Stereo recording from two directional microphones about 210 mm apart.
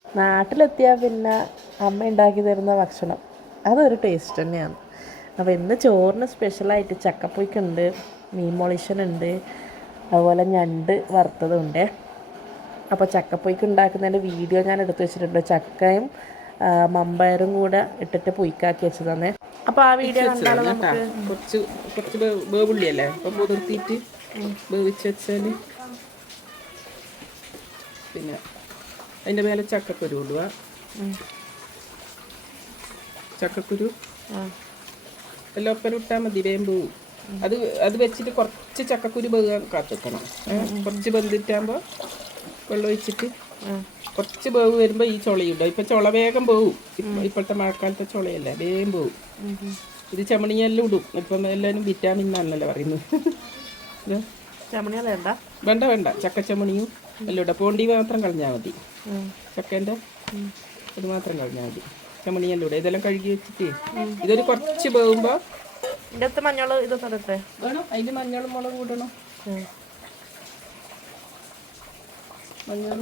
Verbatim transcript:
നാട്ടിലെത്തിയാൽ പിന്നെ അമ്മ ഉണ്ടാക്കി തരുന്ന ഭക്ഷണം അതൊരു ടേസ്റ്റ് തന്നെയാണ്. അപ്പോൾ ഇന്ന് ചോറിന് സ്പെഷ്യലായിട്ട് ചക്കപ്പൊയ്ക്കുണ്ട്, മീൻ മൊളിഷനുണ്ട്, അതുപോലെ ഞണ്ട് വറുത്തതുണ്ട്. അപ്പോൾ ചക്കപ്പൊയ്ക്ക് ഉണ്ടാക്കുന്നതിൻ്റെ വീഡിയോ ഞാൻ എടുത്ത് വെച്ചിട്ടുണ്ട്. ചക്കയും മമ്പയറും കൂടെ ഇട്ടിട്ട് പൊയ്ക്കാക്കി വെച്ചതാണ്. അപ്പോൾ ആ വീഡിയോ കണ്ടാലും നമുക്ക് കുറച്ച് കുറച്ച് വേവുള്ളിയല്ലേ അപ്പം പുതിർത്തിയിട്ട് വേവിച്ച് വെച്ചാൽ പിന്നെ അതിൻ്റെ മേലെ ചക്കക്കുരു ഇടുക. ചക്കക്കുരു എല്ലാം ഒപ്പം ഇട്ടാൽ മതി, വേമ്പ്. അത് അത് വെച്ചിട്ട് കുറച്ച് ചക്കക്കുരു വേകാൻ കാത്തിക്കണം. കുറച്ച് വെന്തിട്ടാകുമ്പോൾ വെള്ളം ഒഴിച്ചിട്ട് കുറച്ച് വേവ് വരുമ്പോൾ ഈ ചുളയിടുക. ഇപ്പം ചുള വേഗം പോവും. ഇപ്പോഴത്തെ മഴക്കാലത്തെ ചുളയല്ല, വേഗം പോവും. ഇത് ചമണിയെല്ലാം ഇടും. ഇപ്പം എല്ലാവരും വിറ്റാമിൻ എന്നാണല്ലോ പറയുന്നത്. ചമണിയല്ല വേണ്ട വേണ്ട വേണ്ട ചക്കച്ചമണിയും എല്ലാം ഇടാം. പോണ്ടി മാത്രം കളഞ്ഞാൽ മതി. ചക്കേൻ്റെ അത് മാത്രം കളഞ്ഞാൽ മതി. ചമണിയെല്ലാം ഇടുക. ഇതെല്ലാം കഴുകി വെച്ചിട്ട് ഇതൊരു കുറച്ച് വേകുമ്പോൾ ഇതിനകത്ത് മഞ്ഞൾ ഇതൊന്നും ഇടട്ടെ വേണം. അതിൽ മഞ്ഞളും മുളക് ഇടണം. മഞ്ഞൾ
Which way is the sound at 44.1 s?
20° left (ahead or behind).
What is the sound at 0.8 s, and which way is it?
A woman's voice, 20° right (ahead or behind).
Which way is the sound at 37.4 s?
20° left (ahead or behind).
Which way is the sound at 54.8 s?
15° right (ahead or behind).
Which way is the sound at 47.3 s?
30° left (ahead or behind).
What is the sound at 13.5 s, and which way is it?
A woman's voice, 20° right (ahead or behind).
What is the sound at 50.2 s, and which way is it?
Speech, 30° left (ahead or behind).